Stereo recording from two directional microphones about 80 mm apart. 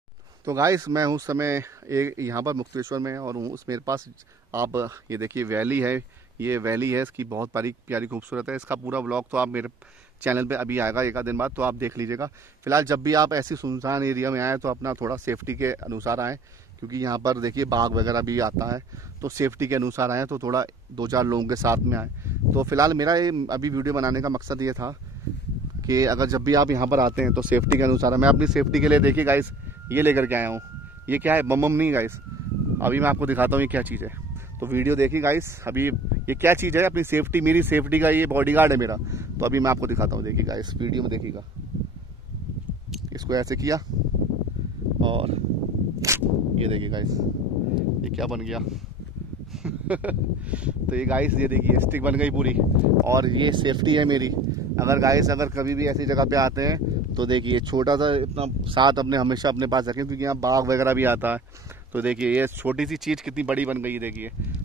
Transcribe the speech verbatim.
तो गाइस मैं हूँ उस समय एक यहाँ पर मुक्तेश्वर में और हूँ उस मेरे पास आप ये देखिए वैली है, ये वैली है, इसकी बहुत प्यारी प्यारी खूबसूरत है। इसका पूरा व्लॉग तो आप मेरे चैनल पे अभी आएगा एक आध दिन बाद, तो आप देख लीजिएगा। फिलहाल जब भी आप ऐसी सुनसान एरिया में आएँ तो अपना थोड़ा सेफ्टी के अनुसार आएँ, क्योंकि यहाँ पर देखिए बाघ वगैरह भी आता है, तो सेफ्टी के अनुसार आएँ, तो थोड़ा दो चार लोगों के साथ में आएँ। तो फिलहाल मेरा ये अभी वीडियो बनाने का मकसद ये था कि अगर जब भी आप यहाँ पर आते हैं तो सेफ्टी के अनुसार, मैं अपनी सेफ्टी के लिए देखिए गाइस ये लेकर के आया हूँ। ये क्या है, बम बम नहीं गाइस, अभी मैं आपको दिखाता हूँ ये क्या चीज़ है। तो वीडियो देखिए गाइस, अभी ये क्या चीज़ है, अपनी सेफ्टी, मेरी सेफ्टी का ये बॉडीगार्ड है मेरा। तो अभी मैं आपको दिखाता हूँ, देखिए गाइस वीडियो में देखिएगा। इसको ऐसे किया और ये देखिए गाइस ये क्या बन गया। तो ये गाइस ये देखिए स्टिक बन गई पूरी, और ये सेफ्टी है मेरी। अगर गाइस अगर कभी भी ऐसी जगह पे आते हैं तो देखिए छोटा सा इतना साथ अपने हमेशा अपने पास रखें, क्योंकि यहाँ बाघ वगैरह भी आता है। तो देखिए ये छोटी सी चीज़ कितनी बड़ी बन गई है, देखिए।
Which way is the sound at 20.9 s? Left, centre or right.
Right.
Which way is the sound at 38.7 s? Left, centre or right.
Right.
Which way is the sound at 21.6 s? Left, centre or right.
Right.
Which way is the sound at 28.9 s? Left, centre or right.
Right.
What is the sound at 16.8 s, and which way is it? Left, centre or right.
Speech, right.